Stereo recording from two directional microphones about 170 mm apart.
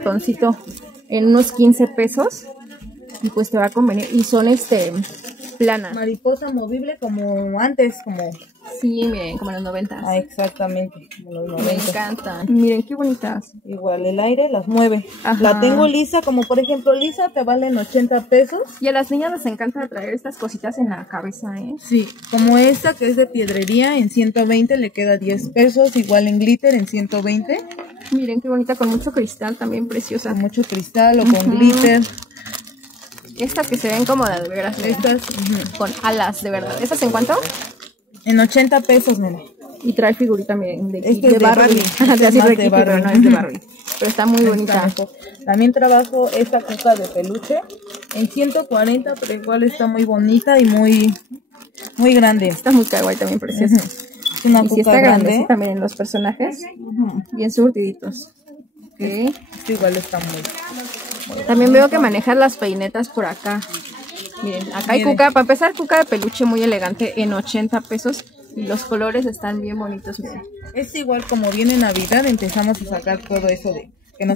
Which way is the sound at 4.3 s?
25° right (ahead or behind).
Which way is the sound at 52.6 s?
15° right (ahead or behind).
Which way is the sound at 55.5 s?
15° right (ahead or behind).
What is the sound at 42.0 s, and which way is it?
Speech, 20° right (ahead or behind).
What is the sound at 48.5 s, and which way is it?
Speech, 85° left.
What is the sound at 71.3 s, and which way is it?
Speech, 70° left (ahead or behind).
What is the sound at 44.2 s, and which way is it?
Speech, 25° right (ahead or behind).